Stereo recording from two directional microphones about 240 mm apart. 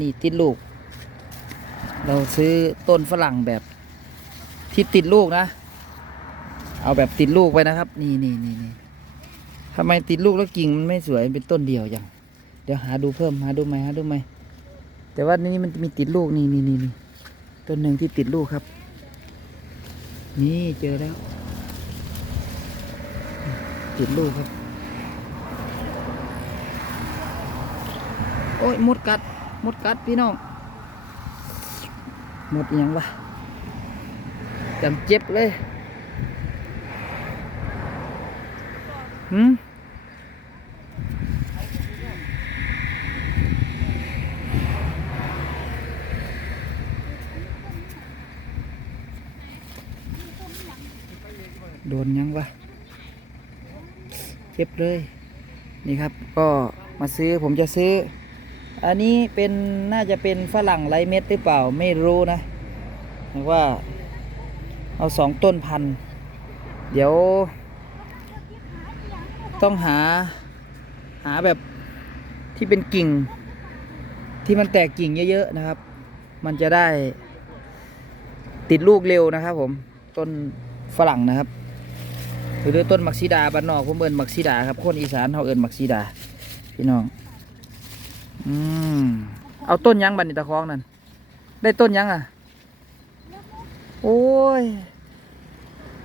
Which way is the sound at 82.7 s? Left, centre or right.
Right.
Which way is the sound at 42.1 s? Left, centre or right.
Right.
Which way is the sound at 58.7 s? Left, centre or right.
Right.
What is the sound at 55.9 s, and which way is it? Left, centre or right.
Speech, centre.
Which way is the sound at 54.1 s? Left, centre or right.
Right.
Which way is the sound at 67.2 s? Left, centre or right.
Centre.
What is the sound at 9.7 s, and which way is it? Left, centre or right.
Speech, right.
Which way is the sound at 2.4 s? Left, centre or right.
Right.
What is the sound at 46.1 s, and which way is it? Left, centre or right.
Vehicle, left.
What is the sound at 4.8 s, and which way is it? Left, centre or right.
Speech, right.